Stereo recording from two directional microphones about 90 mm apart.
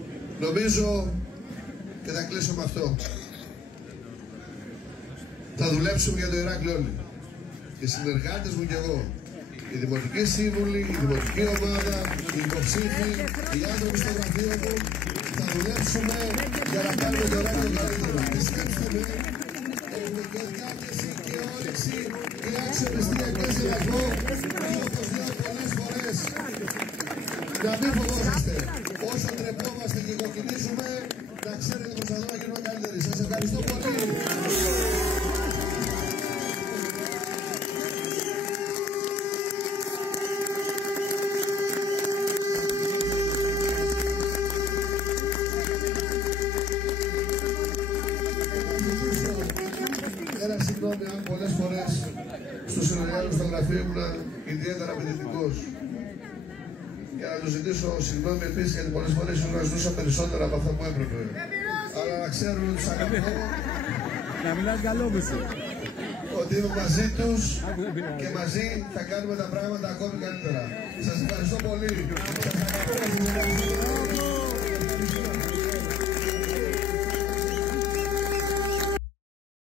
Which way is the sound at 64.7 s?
45° left (ahead or behind).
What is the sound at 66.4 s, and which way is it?
Speech, centre (ahead or behind).